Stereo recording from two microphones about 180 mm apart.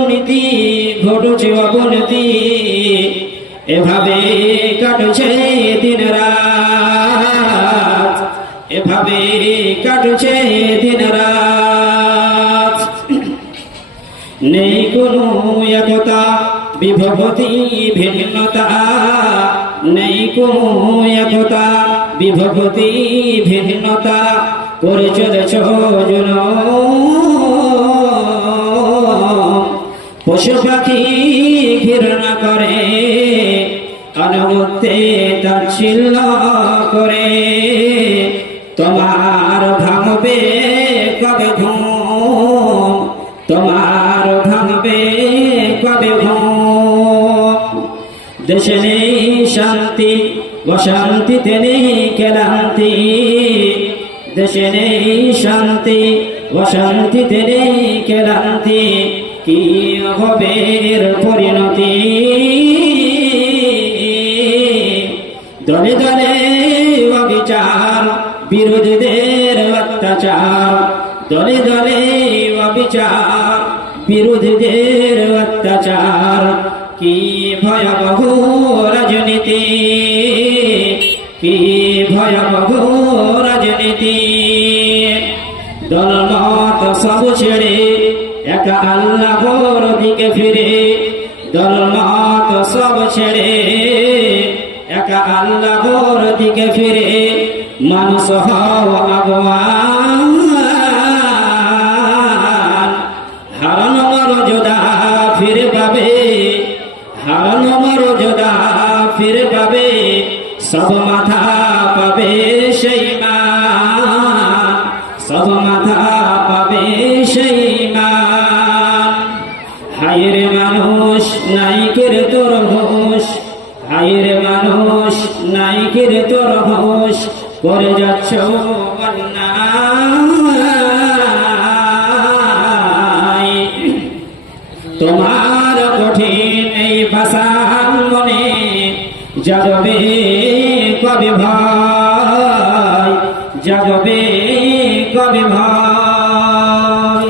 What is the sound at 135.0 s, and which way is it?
Chant, 80° right.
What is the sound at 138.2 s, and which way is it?
Mantra, 85° right.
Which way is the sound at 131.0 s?
80° right.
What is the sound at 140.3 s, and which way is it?
Music, 80° right.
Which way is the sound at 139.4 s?
85° right.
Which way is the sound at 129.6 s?
80° right.